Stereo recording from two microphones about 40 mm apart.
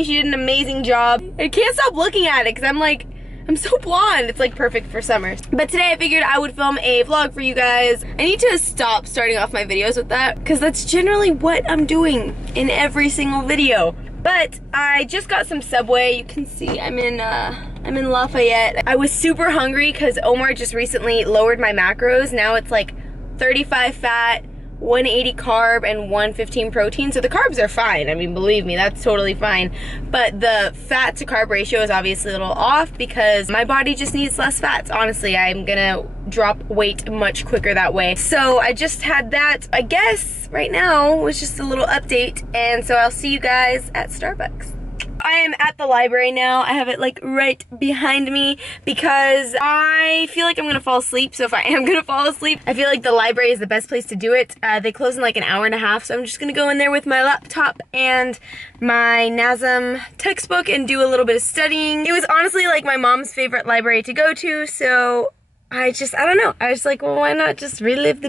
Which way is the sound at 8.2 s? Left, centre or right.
Centre.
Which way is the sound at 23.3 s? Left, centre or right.
Centre.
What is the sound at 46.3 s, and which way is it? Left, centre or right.
Speech, centre.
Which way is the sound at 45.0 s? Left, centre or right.
Centre.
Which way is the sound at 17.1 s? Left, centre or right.
Right.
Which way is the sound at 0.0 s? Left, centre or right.
Centre.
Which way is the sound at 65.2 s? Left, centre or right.
Centre.